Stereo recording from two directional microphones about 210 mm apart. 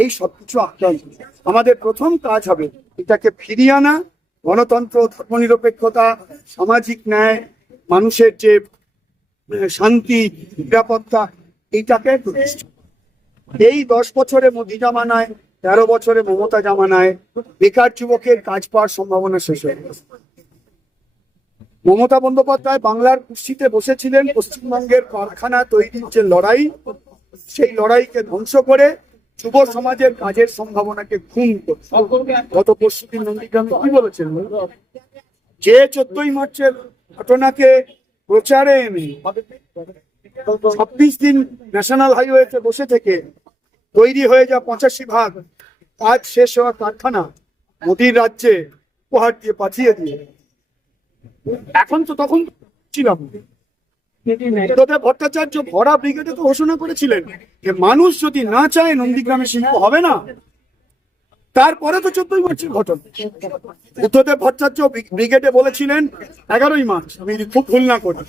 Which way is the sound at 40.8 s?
5° right (ahead or behind).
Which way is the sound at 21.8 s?
10° right (ahead or behind).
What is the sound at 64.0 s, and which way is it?
Speech, 5° right (ahead or behind).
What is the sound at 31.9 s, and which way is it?
Speech, 50° left (ahead or behind).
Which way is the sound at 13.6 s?
5° right (ahead or behind).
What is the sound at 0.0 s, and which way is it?
Speech, 5° right (ahead or behind).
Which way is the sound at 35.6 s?
10° right (ahead or behind).